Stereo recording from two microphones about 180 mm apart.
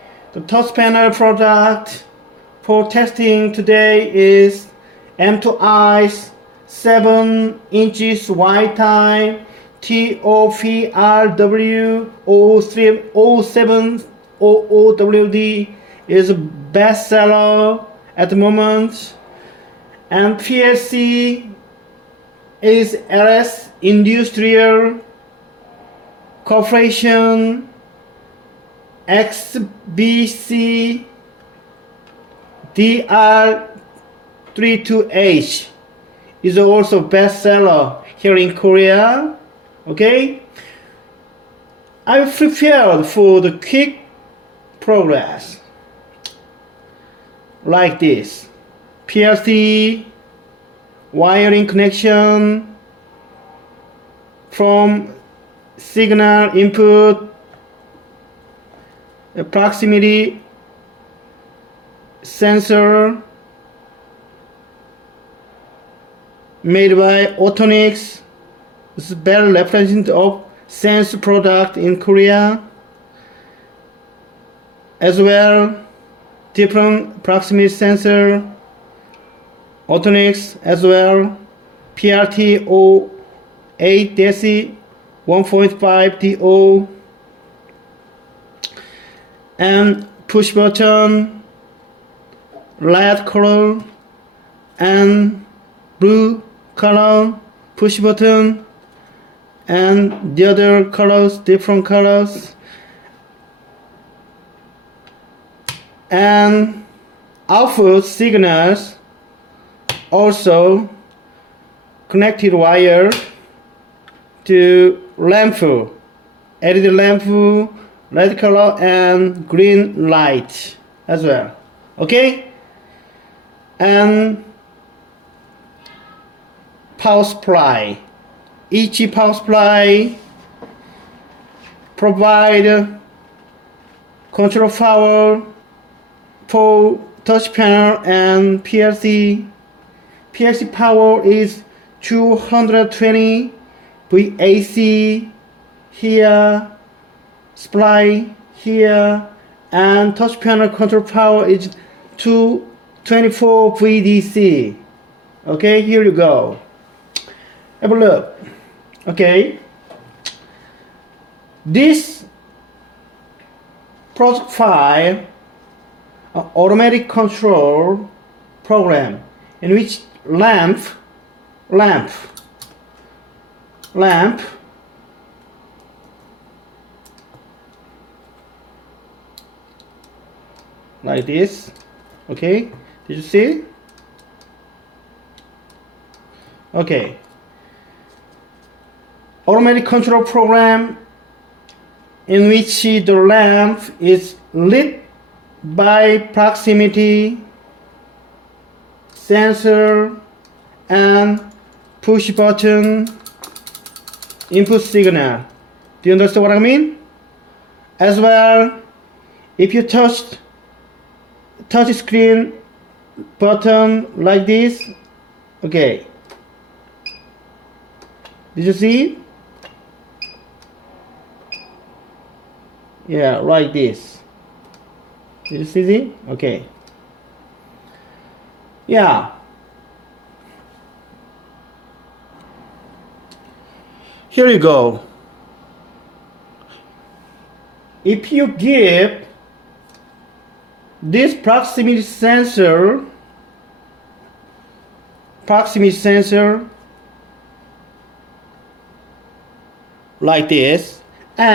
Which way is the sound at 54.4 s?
60° right (ahead or behind).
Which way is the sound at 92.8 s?
55° right (ahead or behind).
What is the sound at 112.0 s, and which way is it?
Speech, 60° right (ahead or behind).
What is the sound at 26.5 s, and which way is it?
Speech, 60° right (ahead or behind).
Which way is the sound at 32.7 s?
60° right (ahead or behind).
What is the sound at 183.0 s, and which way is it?
Speech, 65° right (ahead or behind).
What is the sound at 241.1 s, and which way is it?
Speech, 65° right (ahead or behind).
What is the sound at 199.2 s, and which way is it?
Speech, 60° right (ahead or behind).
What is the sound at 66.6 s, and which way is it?
Speech, 55° right (ahead or behind).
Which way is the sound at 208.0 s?
60° right (ahead or behind).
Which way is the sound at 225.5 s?
55° right (ahead or behind).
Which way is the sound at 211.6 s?
55° right (ahead or behind).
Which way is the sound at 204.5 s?
65° right (ahead or behind).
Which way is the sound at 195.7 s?
60° right (ahead or behind).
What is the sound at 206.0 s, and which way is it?
Speech, 65° right (ahead or behind).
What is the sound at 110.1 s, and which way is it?
Speech, 60° right (ahead or behind).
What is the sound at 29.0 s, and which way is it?
Speech, 60° right (ahead or behind).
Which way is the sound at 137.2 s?
60° right (ahead or behind).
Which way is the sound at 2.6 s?
60° right (ahead or behind).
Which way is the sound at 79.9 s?
55° right (ahead or behind).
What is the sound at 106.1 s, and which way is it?
Speech, 60° right (ahead or behind).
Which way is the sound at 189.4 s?
65° right (ahead or behind).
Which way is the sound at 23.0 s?
55° right (ahead or behind).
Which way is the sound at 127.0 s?
60° right (ahead or behind).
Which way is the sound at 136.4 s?
60° right (ahead or behind).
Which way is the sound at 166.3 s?
60° right (ahead or behind).